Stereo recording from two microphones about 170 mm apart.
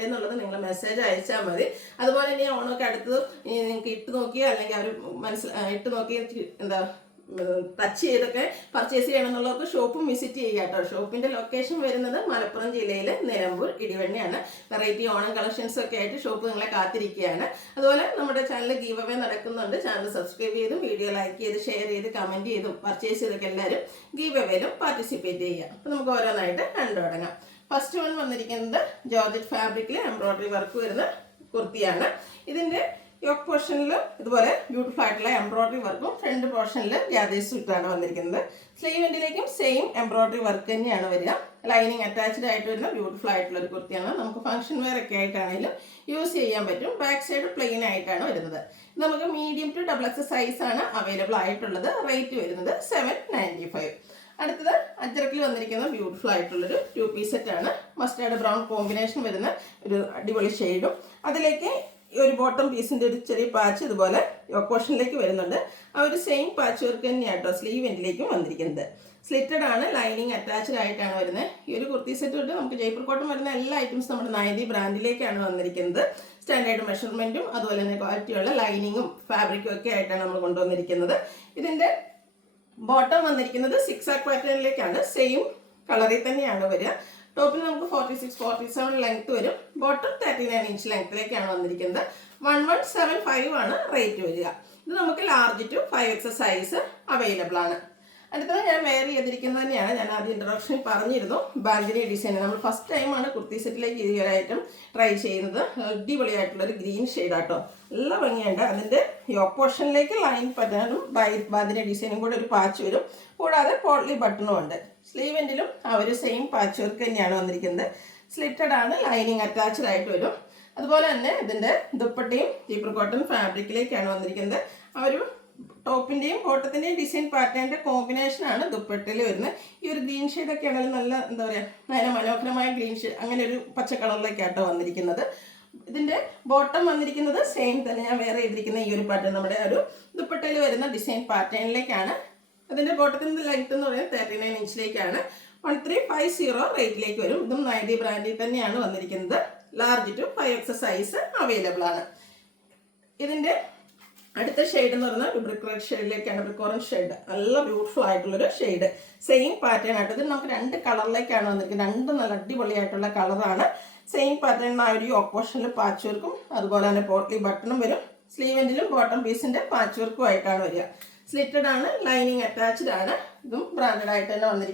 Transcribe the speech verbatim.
എന്നുള്ളത് നിങ്ങൾ മെസ്സേജ് അയച്ചാൽ മതി. അതുപോലെ ഇനി ഓണമൊക്കെ അടുത്തത് നിങ്ങൾക്ക് ഇട്ട് നോക്കിയോ അല്ലെങ്കിൽ അവർ മനസ്സിൽ ഇട്ട് നോക്കി എന്താ ടച്ച് ചെയ്തൊക്കെ പർച്ചേസ് ചെയ്യണം എന്നുള്ളവർക്ക് ഷോപ്പും വിസിറ്റ് ചെയ്യുക കേട്ടോ. ഷോപ്പിൻ്റെ ലൊക്കേഷൻ വരുന്നത് മലപ്പുറം ജില്ലയിൽ നിലമ്പൂർ ഇടിവണ്ണിയാണ്. വെറൈറ്റി ഓണം കളക്ഷൻസ് ഒക്കെ ആയിട്ട് ഷോപ്പ് നിങ്ങളെ കാത്തിരിക്കുകയാണ്. അതുപോലെ നമ്മുടെ ചാനൽ ഗീവ് അവേ നടക്കുന്നുണ്ട്. ചാനൽ സബ്സ്ക്രൈബ് ചെയ്തും വീഡിയോ ലൈക്ക് ചെയ്ത് ഷെയർ ചെയ്ത് കമൻറ്റ് ചെയ്തും പർച്ചേസ് ചെയ്തൊക്കെ എല്ലാവരും ഗീവ് അവേയിലും പാർട്ടിസിപ്പേറ്റ് ചെയ്യുക. അപ്പോൾ നമുക്ക് ഓരോന്നായിട്ട് കണ്ടു തുടങ്ങാം. ഫസ്റ്റ് വൺ വന്നിരിക്കുന്നത് ജോർജറ്റ് ഫാബ്രിക്കിൽ എംബ്രോയ്ഡറി വർക്ക് വരുന്ന കുർത്തിയാണ്. ഇതിൻ്റെ യോക്ക് പോർഷനിൽ ഇതുപോലെ ബ്യൂട്ടിഫുൾ ആയിട്ടുള്ള എംബ്രോയ്ഡറി വർക്കും ഫ്രണ്ട് പോർഷനിൽ ഗ്യാദേഴ്സ് ഇട്ടാണ് വന്നിരിക്കുന്നത്. സ്ലീവിൻ്റെലേക്കും സെയിം എംബ്രോയ്ഡറി വർക്ക് തന്നെയാണ് വരിക. ലൈനിങ് അറ്റാച്ച്ഡ് ആയിട്ട് വരുന്ന ബ്യൂട്ടിഫുൾ ആയിട്ടുള്ള ഒരു കുർത്തിയാണ്. നമുക്ക് ഫംഗ്ഷൻ വെയർ ഒക്കെ ആയിട്ടാണെങ്കിലും യൂസ് ചെയ്യാൻ പറ്റും. ബാക്ക് സൈഡ് പ്ലെയിൻ ആയിട്ടാണ് വരുന്നത്. നമുക്ക് മീഡിയം ടു ഡബിൾ എക്സ് സൈസാണ് അവൈലബിൾ ആയിട്ടുള്ളത്. റേറ്റ് വരുന്നത് സെവൻ നയൻറ്റി ഫൈവ്. അടുത്തത് അജ്രക്കിൽ വന്നിരിക്കുന്ന ബ്യൂട്ടിഫുൾ ആയിട്ടുള്ളൊരു ടു പീസ് സെറ്റാണ്. മസ്റ്റാർഡ് ബ്രൗൺ കോമ്പിനേഷൻ വരുന്ന ഒരു അടിപൊളി ഷെയ്ഡും അതിലേക്ക് ഒരു ബോട്ടം പീസിൻ്റെ ഒരു ചെറിയ പാച്ച് ഇതുപോലെ യോക്ക് പോർഷനിലേക്ക് വരുന്നുണ്ട്. ആ ഒരു സെയിം പാച്ച് വർക്ക് തന്നെയാട്ടോ സ്ലീവ് എൻഡിലേക്കും വന്നിരിക്കുന്നത്. സ്ലിറ്റഡ് ആണ്, ലൈനിങ് അറ്റാച്ച്ഡ് ആയിട്ടാണ് വരുന്നത്. ഈ ഒരു കുർത്തി സെറ്റ് തൊട്ട് നമുക്ക് ജയ്പൂർ കോട്ടൺ വരുന്ന എല്ലാ ഐറ്റംസ് നമ്മുടെ നയൻറ്റി ബ്രാൻഡിലേക്കാണ് വന്നിരിക്കുന്നത്. സ്റ്റാൻഡേർഡ് മെഷർമെൻറ്റും അതുപോലെ തന്നെ ക്വാളിറ്റിയുള്ള ലൈനിങ്ങും ഫാബ്രിക്കും ഒക്കെ ആയിട്ടാണ് നമ്മൾ കൊണ്ടുവന്നിരിക്കുന്നത്. ഇതിൻ്റെ ബോട്ടം വന്നിരിക്കുന്നത് സിക്സ് ആക്ക് പാറ്റേണിലേക്കാണ്. സെയിം കളറിൽ തന്നെയാണ് വരിക. ടോപ്പിൽ നമുക്ക് forty six forty seven length വരും. ബോട്ടം തേർട്ടി നയൻ ഇഞ്ച് ലെങ്ത്തിലേക്കാണ് വന്നിരിക്കുന്നത്. വൺ വൺ സെവൻ ഫൈവ് ആണ് റേറ്റ് വരിക. ഇത് നമുക്ക് large to five X size available ആണ്. അടുത്തത് ഞാൻ വെയർ ചെയ്തിരിക്കുന്നത് തന്നെയാണ്. ഞാൻ ആദ്യം ഇൻട്രൊഡക്ഷനിൽ പറഞ്ഞിരുന്നു ബാന്തിനി ഡിസൈൻ. നമ്മൾ ഫസ്റ്റ് ടൈമാണ് കുർത്തി സെറ്റിലേക്ക് ഈ ഒരു ഐറ്റം ട്രൈ ചെയ്യുന്നത്. അടിപൊളിയായിട്ടുള്ളൊരു ഗ്രീൻ ഷെയ്ഡാട്ടോ, നല്ല ഭംഗിയുണ്ട്. അതിൻ്റെ യോക്ക് പോർഷനിലേക്ക് ലൈൻ പാറ്റേണും ബാന്തിനി ഡിസൈനും കൂടെ ഒരു പാച്ച് വരും. കൂടാതെ പോട്ട്ലി ബട്ടണും ഉണ്ട്. സ്ലീവെൻഡിലും ആ ഒരു സെയിം പാച്ച് വർക്ക് തന്നെയാണ് വന്നിരിക്കുന്നത്. സ്ലിറ്റഡ് ആണ്, ലൈനിങ് അറ്റാച്ച്ഡ് ആയിട്ട് വരും. അതുപോലെ തന്നെ ഇതിൻ്റെ ദുപ്പട്ടയും ജയ്പൂർ കോട്ടൺ ഫാബ്രിക്കിലേക്കാണ് വന്നിരിക്കുന്നത്. ആ ഒരു ടോപ്പിൻ്റെയും ബോട്ടത്തിൻ്റെയും ഡിസൈൻ പാറ്റേണിൻ്റെ കോമ്പിനേഷനാണ് ദുപ്പട്ടയിൽ വരുന്നത്. ഈ ഒരു ഗ്രീൻ ഷെയ്ഡൊക്കെ ആണെങ്കിലും നല്ല എന്താ പറയുക നല്ല മനോഹരമായ ഗ്രീൻ ഷെയ്ഡ്, അങ്ങനെ ഒരു പച്ച കളറിലേക്കാട്ടോ വന്നിരിക്കുന്നത്. ഇതിൻ്റെ ബോട്ടം വന്നിരിക്കുന്നത് സെയിം തന്നെ ഞാൻ വേറെ ചെയ്തിരിക്കുന്ന ഈ ഒരു പാറ്റേൺ നമ്മുടെ ഒരു ദുപ്പട്ടയിൽ വരുന്ന ഡിസൈൻ പാറ്റേണിലേക്കാണ്. അതിൻ്റെ ബോട്ടത്തിൻ്റെ ലെങ്ത് എന്ന് പറയുന്നത് thirty nine ഇഞ്ചിലേക്കാണ്. One three five zero റേറ്റിലേക്ക് വരും. ഇതും നയൻറ്റി ബ്രാൻഡിൽ തന്നെയാണ് വന്നിരിക്കുന്നത്. Large to five X size available ആണ്. ഇതിൻ്റെ അടുത്ത ഷെയ്ഡ് എന്ന് പറയുന്നത് ഒരു brick red ഷെയ്ഡിലേക്കാണ്. Brick orange shade, നല്ല ബ്യൂട്ടിഫുൾ ആയിട്ടുള്ളൊരു ഷെയ്ഡ്. സെയിം പാറ്റേൺ ആയിട്ട് ഇത് നമുക്ക് രണ്ട് കളറിലേക്കാണ് വന്നിരിക്കുന്നത്. രണ്ടും നല്ല അടിപൊളിയായിട്ടുള്ള കളറാണ്. സെയിം പാറ്റേൺ ആ ഒരു യോക്ക് പോർഷനിൽ പാച്ച് വർക്കും അതുപോലെ തന്നെ പോട്ട്ലി ബട്ടണും വരും. സ്ലീവെൻഡിലും ബോട്ടം പീസിൻ്റെ പാച്ച് വർക്കും ആയിട്ടാണ് വരിക. സ്ലിറ്റഡ് ആണ്, ലൈനിങ് അറ്റാച്ച്ഡ് ആണ്. ഇതും ബ്രാൻഡഡ് ആയിട്ട് തന്നെ വന്നിരിക്കുന്നത്.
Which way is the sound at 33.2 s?
15° left (ahead or behind).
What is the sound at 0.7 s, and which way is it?
A woman's voice, 15° left (ahead or behind).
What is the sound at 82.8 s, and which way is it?
A woman's voice, 20° left (ahead or behind).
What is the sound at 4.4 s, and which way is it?
A woman's voice, 15° left (ahead or behind).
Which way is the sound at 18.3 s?
15° left (ahead or behind).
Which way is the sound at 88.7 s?
20° left (ahead or behind).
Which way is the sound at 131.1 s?
15° left (ahead or behind).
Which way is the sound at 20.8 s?
15° left (ahead or behind).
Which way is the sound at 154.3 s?
15° left (ahead or behind).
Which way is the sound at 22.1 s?
15° left (ahead or behind).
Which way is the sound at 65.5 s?
20° left (ahead or behind).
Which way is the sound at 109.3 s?
15° left (ahead or behind).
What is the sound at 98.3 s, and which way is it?
A woman's voice, 20° left (ahead or behind).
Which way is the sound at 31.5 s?
15° left (ahead or behind).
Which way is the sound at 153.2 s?
15° left (ahead or behind).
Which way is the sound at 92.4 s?
20° left (ahead or behind).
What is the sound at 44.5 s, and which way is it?
A woman's voice, 20° left (ahead or behind).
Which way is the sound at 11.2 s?
15° left (ahead or behind).